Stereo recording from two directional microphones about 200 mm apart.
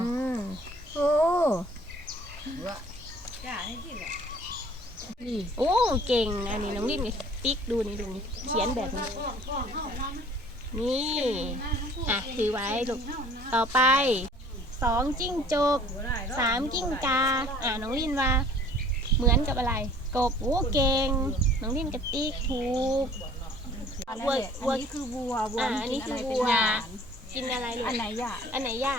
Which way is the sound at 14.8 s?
15° right (ahead or behind).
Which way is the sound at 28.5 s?
10° right (ahead or behind).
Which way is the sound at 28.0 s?
10° left (ahead or behind).